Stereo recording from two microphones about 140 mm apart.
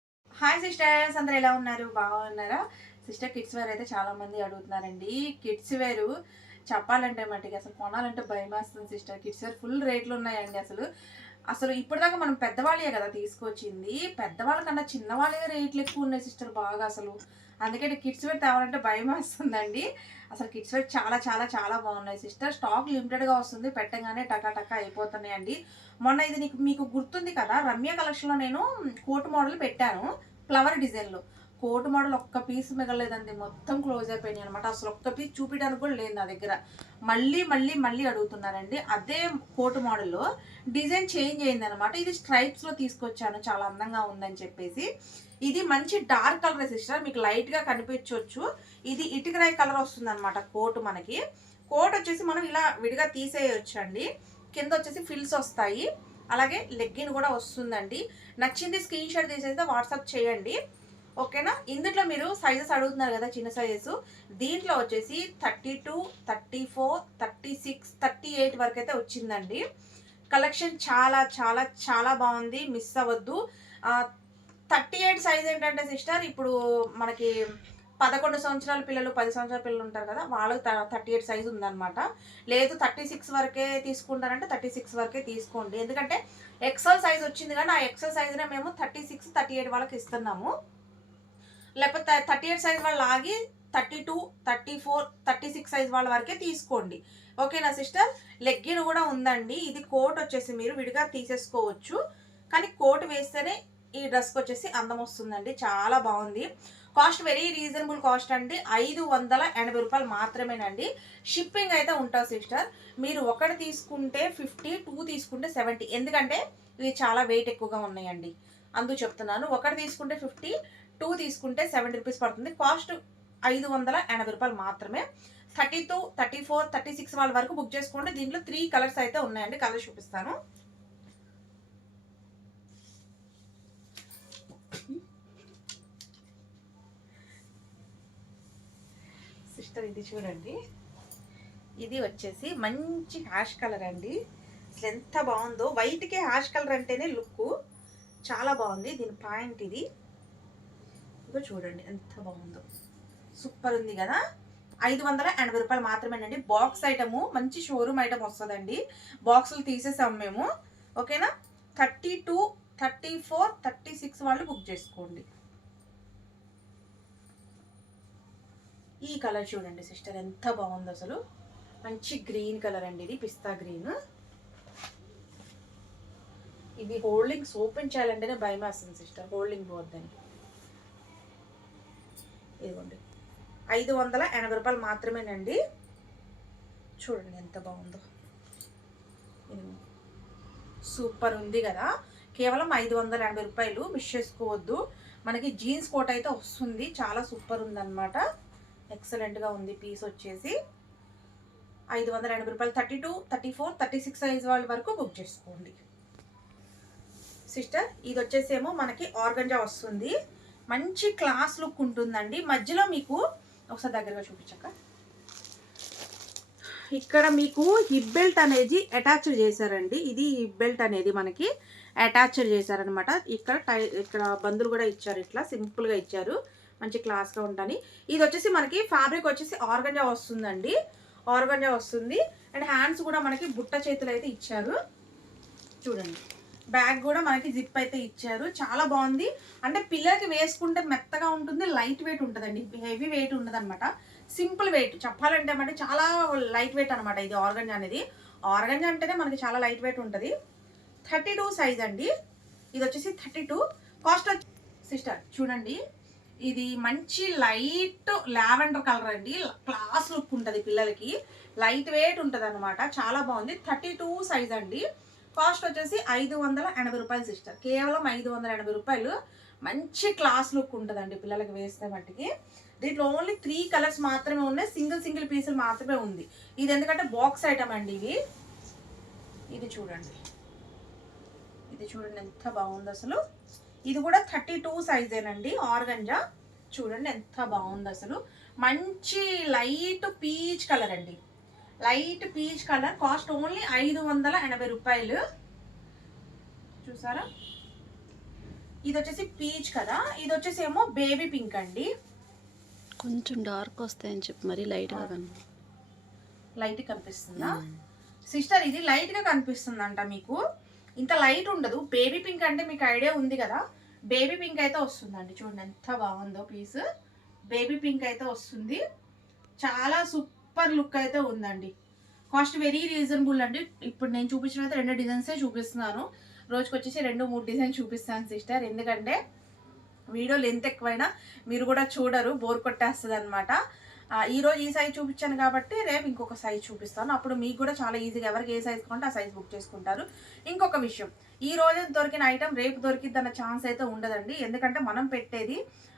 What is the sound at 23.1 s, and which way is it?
Speech, 10° left (ahead or behind).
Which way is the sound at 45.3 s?
5° left (ahead or behind).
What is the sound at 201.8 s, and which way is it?
A woman's voice, 5° left (ahead or behind).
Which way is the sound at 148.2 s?
Centre (ahead or behind).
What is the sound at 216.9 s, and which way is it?
A woman's voice, 10° right (ahead or behind).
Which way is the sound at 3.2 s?
5° left (ahead or behind).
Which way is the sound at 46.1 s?
Centre (ahead or behind).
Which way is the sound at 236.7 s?
Centre (ahead or behind).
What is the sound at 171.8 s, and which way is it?
A woman's voice, 10° left (ahead or behind).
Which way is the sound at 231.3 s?
Centre (ahead or behind).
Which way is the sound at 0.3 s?
10° left (ahead or behind).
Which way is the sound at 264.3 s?
5° left (ahead or behind).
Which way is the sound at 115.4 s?
5° left (ahead or behind).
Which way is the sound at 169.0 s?
5° left (ahead or behind).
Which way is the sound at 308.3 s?
5° left (ahead or behind).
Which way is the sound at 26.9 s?
10° left (ahead or behind).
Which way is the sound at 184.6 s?
Centre (ahead or behind).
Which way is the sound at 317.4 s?
Centre (ahead or behind).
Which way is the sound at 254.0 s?
Centre (ahead or behind).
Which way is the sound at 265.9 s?
5° left (ahead or behind).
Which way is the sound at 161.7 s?
Centre (ahead or behind).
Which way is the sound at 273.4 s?
Centre (ahead or behind).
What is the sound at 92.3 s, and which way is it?
A woman's voice, 5° left (ahead or behind).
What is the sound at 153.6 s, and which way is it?
A woman's voice, centre (ahead or behind).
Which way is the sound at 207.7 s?
5° left (ahead or behind).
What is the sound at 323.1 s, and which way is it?
A woman's voice, centre (ahead or behind).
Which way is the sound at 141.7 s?
5° left (ahead or behind).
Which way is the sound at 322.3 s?
Centre (ahead or behind).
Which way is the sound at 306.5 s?
5° left (ahead or behind).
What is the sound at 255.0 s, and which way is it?
A woman's voice, 5° left (ahead or behind).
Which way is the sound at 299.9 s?
5° left (ahead or behind).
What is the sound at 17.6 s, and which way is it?
A woman's voice, 5° left (ahead or behind).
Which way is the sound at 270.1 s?
5° left (ahead or behind).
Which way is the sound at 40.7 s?
5° left (ahead or behind).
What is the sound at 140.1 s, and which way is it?
A woman's voice, 5° left (ahead or behind).